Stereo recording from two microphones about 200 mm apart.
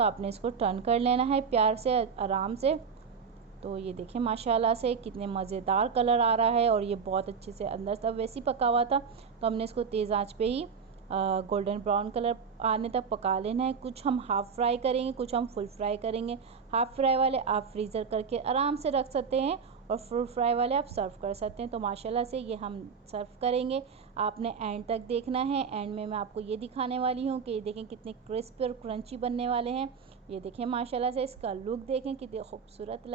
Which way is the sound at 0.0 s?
30° right (ahead or behind).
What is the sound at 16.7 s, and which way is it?
A woman's voice, 30° right (ahead or behind).